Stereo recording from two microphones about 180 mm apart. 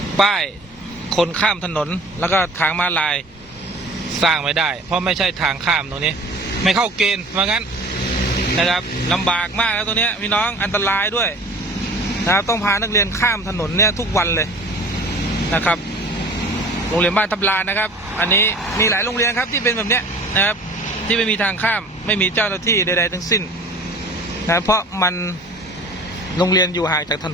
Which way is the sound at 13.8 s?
15° left (ahead or behind).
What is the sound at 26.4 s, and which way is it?
A man's voice, 20° left (ahead or behind).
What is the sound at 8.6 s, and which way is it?
Speech, centre (ahead or behind).